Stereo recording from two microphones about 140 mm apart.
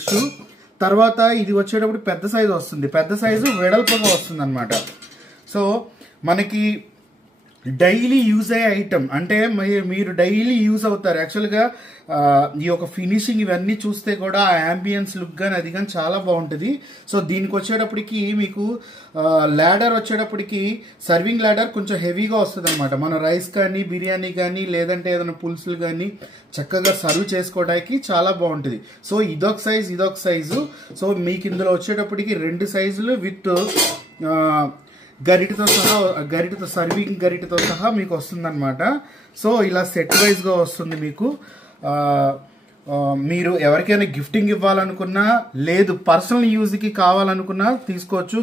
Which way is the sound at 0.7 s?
20° right (ahead or behind).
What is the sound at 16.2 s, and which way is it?
Speech, 35° right (ahead or behind).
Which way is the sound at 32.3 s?
25° right (ahead or behind).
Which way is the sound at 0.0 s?
20° right (ahead or behind).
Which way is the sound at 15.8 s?
20° right (ahead or behind).